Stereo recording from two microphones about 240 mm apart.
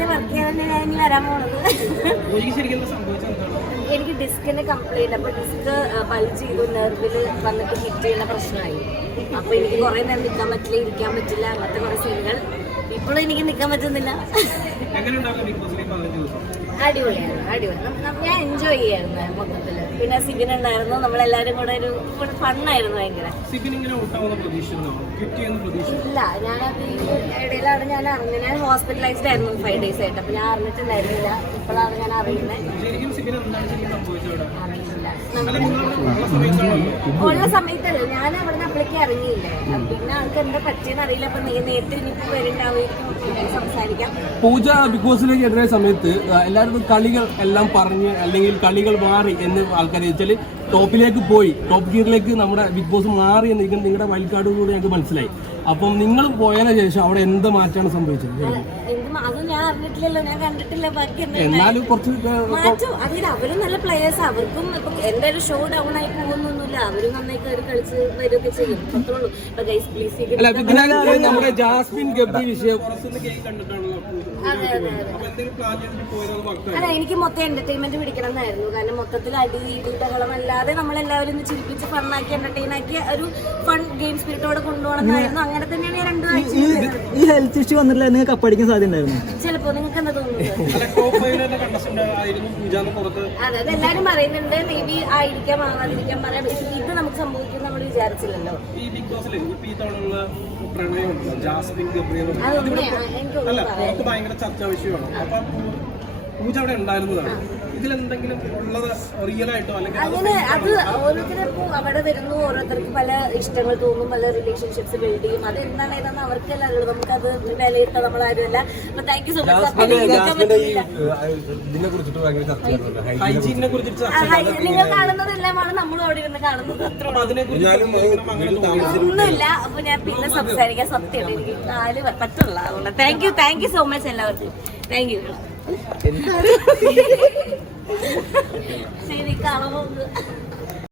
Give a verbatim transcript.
വരാൻ പോണത് എനിക്ക് ഡിസ്കിന് കംപ്ലൈന്റ്, അപ്പൊ ഡിസ്ക് ബൾജ് ചെയ്തു, നെർവില് വന്നിട്ട് ഹിറ്റ് ചെയ്യുന്ന പ്രശ്നമായി. അപ്പൊ എനിക്ക് കുറെ നേരം നിൽക്കാൻ പറ്റില്ല, ഇരിക്കാൻ പറ്റില്ല, അങ്ങനത്തെ കുറെ സീനുകൾ. ഇപ്പോഴും എനിക്ക് നിൽക്കാൻ പറ്റുന്നില്ല. അടിപൊളിയായിരുന്നു, അടിപൊളി. ഞാൻ എൻജോയ് ചെയ്യായിരുന്നു മൊത്തത്തില്. പിന്നെ സിബിൻ ഉണ്ടായിരുന്നു, നമ്മളെല്ലാരും കൂടെ ഒരു ഫണ്ണായിരുന്നു ഭയങ്കര. ഇല്ല, ഞാനത് ഇടയിലാണ് ഞാൻ അറിഞ്ഞത്. ഞാൻ ഹോസ്പിറ്റലൈസ്ഡ് ആയിരുന്നു ഫൈവ് ഡേയ്സ് ആയിട്ട്. അപ്പൊ ഞാൻ അറിഞ്ഞിട്ടുണ്ടായിരുന്നില്ല. ഇപ്പോഴാണ് ഞാൻ അറിയുന്നത്. ഉള്ള സമയത്തല്ല, ഞാൻ അവിടെ നിന്ന് അപ്പളേക്ക് ഇറങ്ങിയില്ലേ. പിന്നെ ആൾക്ക് എന്താ പറ്റിയെന്ന് അറിയില്ല. അപ്പൊ നേരത്തെ ഇനിയിപ്പോ വരുന്നുണ്ടാവുമായിരിക്കും, സംസാരിക്കാം. പൂജ ബിഗ് ബോസിലേക്ക് എതിരായ സമയത്ത് എല്ലാവരും കളികൾ എല്ലാം പറഞ്ഞ് അല്ലെങ്കിൽ കളികൾ മാറി എന്ന് ആൾക്കാർ വെച്ചാൽ ടോപ്പിലേക്ക് പോയി, ടോപ്പ് ഗിയറിലേക്ക് നമ്മുടെ ബിഗ് ബോസ് മാറി എന്ന് നിങ്ങളുടെ വൈൽഡ് കാർഡിലൂടെ ഞങ്ങൾക്ക് മനസ്സിലായി. അപ്പം നിങ്ങളും പോയതിനു ശേഷം അവിടെ എന്ത് മാറ്റമാണ് സംഭവിച്ചത്? അത് ഞാൻ അറിഞ്ഞിട്ടില്ലല്ലോ, ഞാൻ കണ്ടിട്ടില്ല. ബാക്കി എന്നാലും കുറച്ച് മാറ്റം. അതിന് അവരും നല്ല പ്ലേയേഴ്സ്, അവർക്കും ഇപ്പൊ എന്തായാലും ഷോ ഡൗൺ ആയി പോകുന്നൊന്നുമില്ല. അവരും നന്നായി കയറി കളിച്ച് വരികയൊക്കെ ചെയ്യും. അത്രയുള്ളൂ. നമ്മുടെ ജാസ്മിൻ ഗബ്രി വിഷയം അതെ അതെ അതെ അതെ എനിക്ക് മൊത്തം എന്റർടൈൻമെന്റ് പിടിക്കണം എന്നായിരുന്നു. കാരണം മൊത്തത്തിൽ അടി ഇടി ബഹളം അല്ലാതെ നമ്മളെല്ലാവരും ഒന്ന് ചിരിപ്പിച്ച് ഫണ്ണാക്കി എന്റർടൈൻ ആക്കി ഒരു ഫൺ ഗെയിം സ്പിരിറ്റോടെ കൊണ്ടുപോകണമെന്നായിരുന്നു. അങ്ങനെ തന്നെയാണ് ഞാൻ രണ്ടു ആഴ്ച. ഈ ഹെൽത്ത് ഇഷ്യൂ വന്നിട്ടില്ല, നിങ്ങൾക്ക് കപ്പടിക്കാൻ സാധ്യത ഉണ്ടായിരുന്നു ചിലപ്പോ. നിങ്ങൾക്ക് എന്താ തോന്നുന്നത്? അതെ, അതെല്ലാരും പറയുന്നുണ്ട്. മേ ബി ആയിരിക്കാം, ആവാതിരിക്കാൻ പറയാം. പക്ഷെ ഇത് നമുക്ക് സംഭവിക്കും നമ്മൾ വിചാരിച്ചില്ലല്ലോ. ചർച്ചാ വിഷയമാണ്. അപ്പം പൂജ അവിടെ ഉണ്ടായിരുന്നതാണ്. ഇതിലെന്തെങ്കിലും ഉള്ളത് റിയലായിട്ടോ അങ്ങനെ അത് ഓരോരുത്തർക്കും അവിടെ വരുന്നു, ഓരോരുത്തർക്ക് പല ഇഷ്ടങ്ങൾ തോന്നും, പല റിലേഷൻഷിപ്സ് ബിൽഡ് ചെയ്യും. അത് എന്താണ് ഏതാണെന്ന് അവർക്കല്ല ഉള്ളൂ, നമുക്കത് വിലയിരുത്താൻ നമ്മളാരുമല്ല. അപ്പൊ താങ്ക് യു സോ മച്ച്. നിങ്ങൾ കാണുന്നതെല്ലാമാണ് നമ്മളും അവിടെ ഇരുന്ന് കാണുന്നത്. ഒന്നുമില്ല. അപ്പൊ ഞാൻ പിന്നെ സംസാരിക്കാൻ സത്യമാണ് എനിക്ക് നാല് പറ്റുള്ള. അതുകൊണ്ട് thank you thank you so much എല്ലാവർക്കും. Thank you. ശരി, കാണാൻ പോകുന്നത്.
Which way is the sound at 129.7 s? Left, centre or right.
Centre.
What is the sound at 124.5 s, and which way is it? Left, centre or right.
A woman's voice, centre.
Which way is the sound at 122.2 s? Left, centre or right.
Right.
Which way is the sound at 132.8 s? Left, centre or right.
Centre.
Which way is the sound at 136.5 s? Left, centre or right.
Centre.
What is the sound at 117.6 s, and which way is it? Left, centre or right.
A woman's voice, centre.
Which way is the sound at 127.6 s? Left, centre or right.
Right.